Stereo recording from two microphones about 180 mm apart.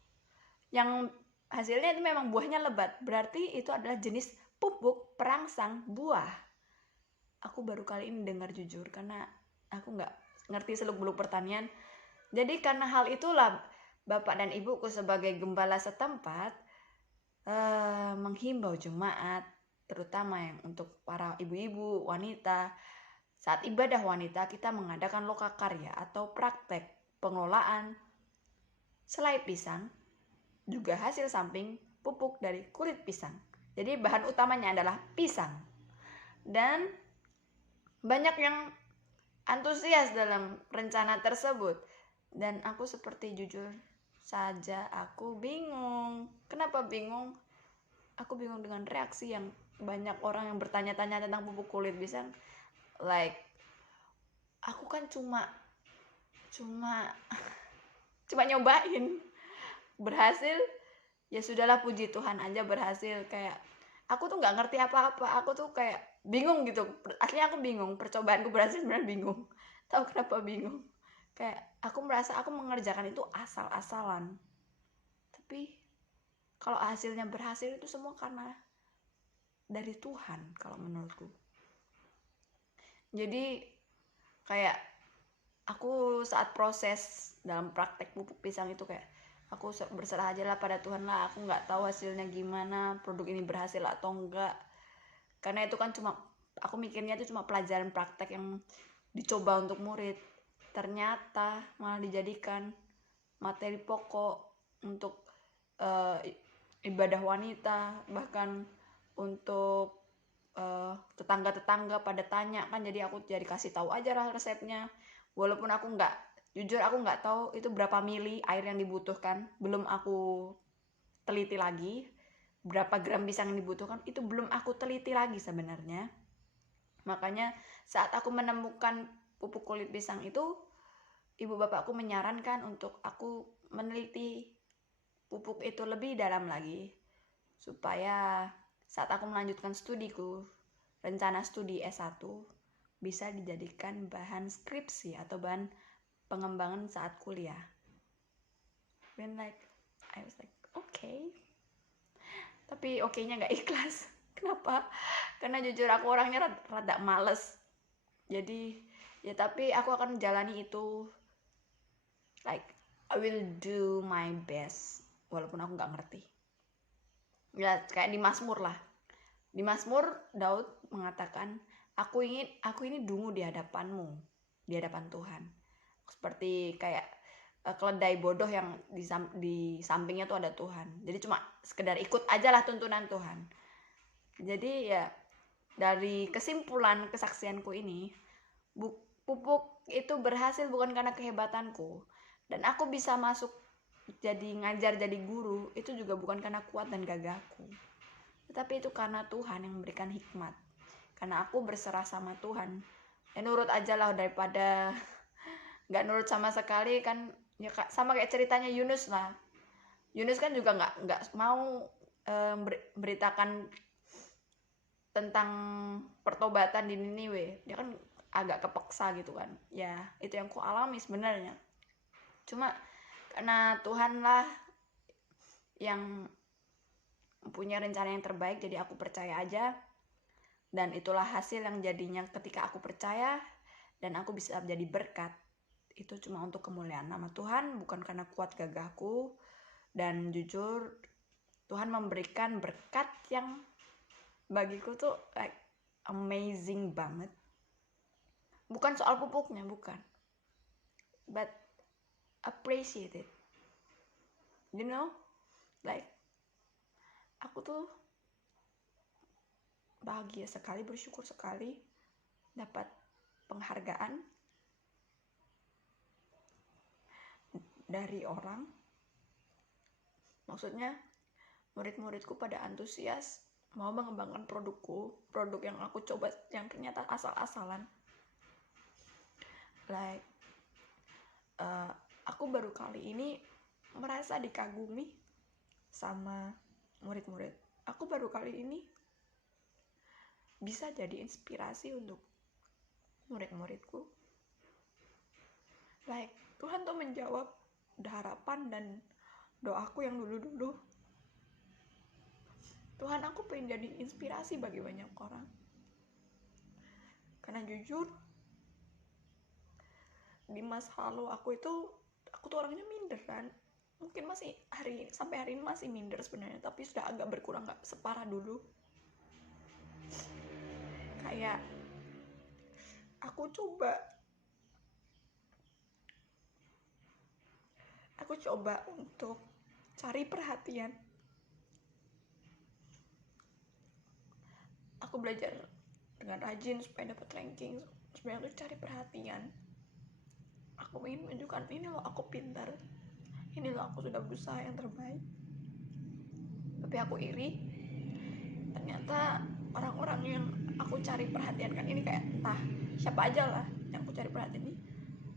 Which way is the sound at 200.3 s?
25° right (ahead or behind).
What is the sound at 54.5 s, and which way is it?
Speech, 45° right (ahead or behind).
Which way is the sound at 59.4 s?
40° right (ahead or behind).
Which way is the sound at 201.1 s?
40° right (ahead or behind).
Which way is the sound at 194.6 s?
45° right (ahead or behind).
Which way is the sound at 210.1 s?
40° right (ahead or behind).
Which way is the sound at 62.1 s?
40° right (ahead or behind).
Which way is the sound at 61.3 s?
45° right (ahead or behind).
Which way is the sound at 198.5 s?
40° right (ahead or behind).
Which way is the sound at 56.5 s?
45° right (ahead or behind).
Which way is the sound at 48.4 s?
40° right (ahead or behind).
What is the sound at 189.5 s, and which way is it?
A woman's voice, 40° right (ahead or behind).